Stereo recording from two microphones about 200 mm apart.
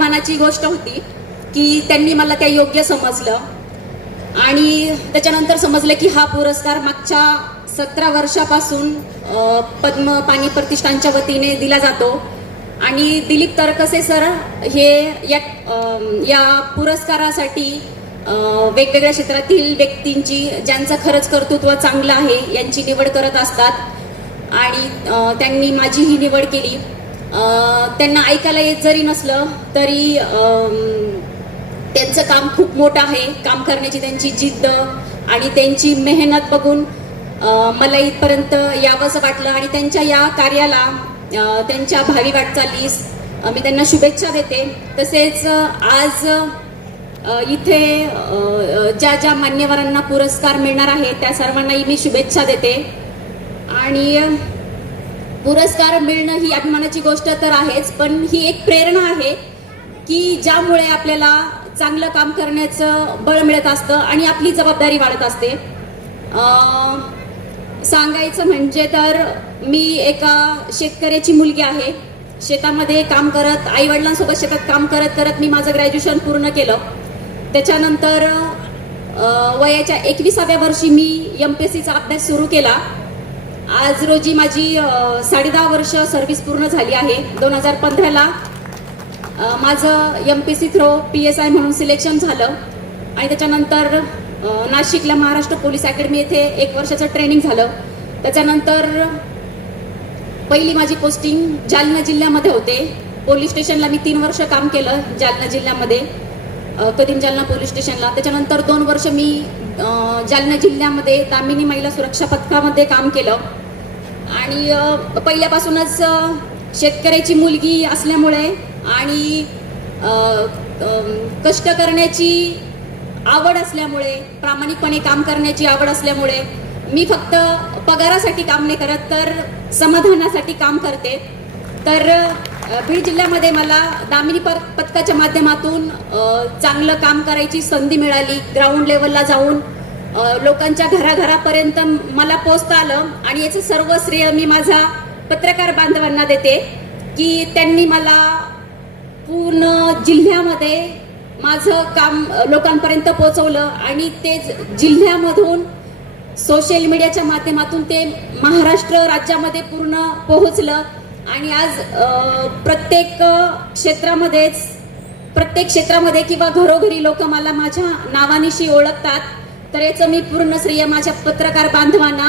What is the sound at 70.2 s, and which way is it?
A woman's voice, 40° right (ahead or behind).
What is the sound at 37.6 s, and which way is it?
A woman's voice, 65° right (ahead or behind).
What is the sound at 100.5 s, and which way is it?
A woman's voice, 35° right (ahead or behind).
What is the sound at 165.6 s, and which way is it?
Music, 40° right (ahead or behind).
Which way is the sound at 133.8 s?
40° right (ahead or behind).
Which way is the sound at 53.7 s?
35° right (ahead or behind).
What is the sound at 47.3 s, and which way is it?
A woman's voice, 40° right (ahead or behind).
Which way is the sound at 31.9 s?
60° right (ahead or behind).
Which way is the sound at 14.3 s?
65° right (ahead or behind).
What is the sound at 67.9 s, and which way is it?
A woman's voice, 40° right (ahead or behind).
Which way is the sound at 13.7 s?
70° right (ahead or behind).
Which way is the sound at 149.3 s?
40° right (ahead or behind).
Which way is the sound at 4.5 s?
65° right (ahead or behind).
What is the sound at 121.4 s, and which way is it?
A woman's voice, 40° right (ahead or behind).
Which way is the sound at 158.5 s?
35° right (ahead or behind).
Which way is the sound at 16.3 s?
60° right (ahead or behind).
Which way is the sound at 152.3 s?
40° right (ahead or behind).